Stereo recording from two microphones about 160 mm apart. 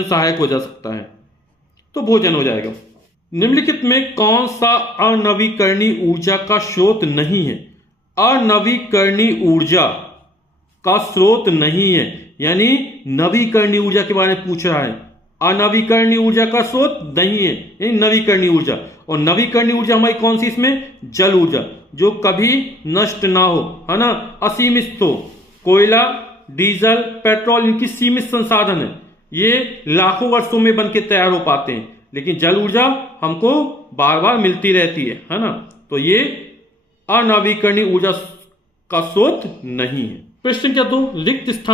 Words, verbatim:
सहायक हो जा सकता है, तो भोजन हो जाएगा। निम्नलिखित में कौन सा अनवीकरणीय ऊर्जा का स्रोत नहीं है? अनवीकरणीय ऊर्जा का स्रोत नहीं है, यानी नवीकरणीय ऊर्जा के बारे में पूछ रहा है। अनवीकरणीय ऊर्जा का स्रोत नहीं है, यानी नवीकरणीय ऊर्जा। और नवीकरणीय ऊर्जा हमारी कौन सी इसमें? जल ऊर्जा, जो कभी नष्ट ना हो, है ना, असीमित हो। कोयला, डीजल, पेट्रोल इनकी सीमित संसाधन है, ये लाखों वर्षों में बनके तैयार हो पाते हैं, लेकिन जल ऊर्जा हमको बार बार मिलती रहती है, है ना। तो ये अनवीकरणीय ऊर्जा का स्रोत नहीं है। प्रश्न क्या दो, रिक्त स्थान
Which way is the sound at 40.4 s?
30° left (ahead or behind).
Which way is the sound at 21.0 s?
20° left (ahead or behind).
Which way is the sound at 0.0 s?
20° left (ahead or behind).